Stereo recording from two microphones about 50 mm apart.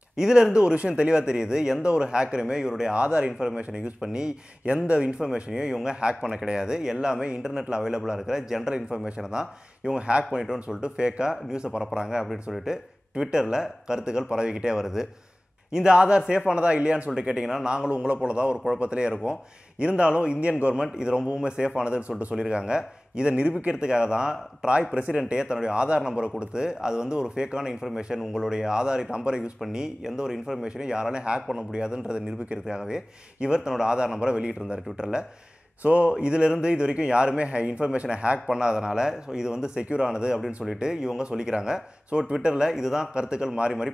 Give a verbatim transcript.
இதிலிருந்து ஒரு விஷயம் தெளிவாக தெரியுது, எந்த ஒரு ஹேக்கருமே இவருடைய ஆதார் இன்ஃபர்மேஷனை யூஸ் பண்ணி எந்த இன்ஃபர்மேஷனையும் இவங்க ஹேக் பண்ண கிடையாது. எல்லாமே இன்டர்நெட்டில் அவைலபிளாக இருக்கிற ஜென்ரல் இன்ஃபர்மேஷனை தான் இவங்க ஹேக் பண்ணிட்டோன்னு சொல்லிட்டு ஃபேக்காக நியூஸை பரப்புகிறாங்க அப்படின்னு சொல்லிட்டு ட்விட்டரில் கருத்துக்கள் பரவிக்கிட்டே வருது. இந்த ஆதார் சேஃபானதா இல்லையான்னு சொல்லிட்டு கேட்டிங்கன்னா நாங்களும் உங்களை போல தான் ஒரு குழப்பத்திலே இருக்கும். இருந்தாலும் இந்தியன் கவர்மெண்ட் இது ரொம்பவுமே சேஃபானதுன்னு சொல்லிட்டு சொல்லியிருக்காங்க. இதை நிரூபிக்கிறதுக்காக தான் ட்ராய் பிரசிடென்ட்டே தன்னுடைய ஆதார் நம்பரை கொடுத்து அது வந்து ஒரு ஃபேக்கான இன்ஃபர்மேஷன், உங்களுடைய ஆதார் நம்பரை யூஸ் பண்ணி எந்த ஒரு இன்ஃபர்மேஷனையும் யாராலையும் ஹேக் பண்ண முடியாதுன்றதை நிரூபிக்கிறதுக்காகவே இவர் தன்னோட ஆதார் நம்பரை வெளியிட்டிருந்தார் ட்விட்டரில். ஸோ இதிலிருந்து இது வரைக்கும் யாருமே இன்ஃபர்மேஷனை ஹேக் பண்ணாதனால ஸோ இது வந்து செக்யூர் ஆனது அப்படின்னு சொல்லிட்டு இவங்க சொல்லிக்கிறாங்க. ஸோ ட்விட்டரில் இதுதான் கருத்துக்கள் மாறி மாறி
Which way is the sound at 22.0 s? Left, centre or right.
Right.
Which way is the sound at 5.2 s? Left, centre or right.
Centre.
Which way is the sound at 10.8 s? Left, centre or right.
Right.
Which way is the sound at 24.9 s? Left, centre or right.
Right.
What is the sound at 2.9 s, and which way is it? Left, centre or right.
Speech, right.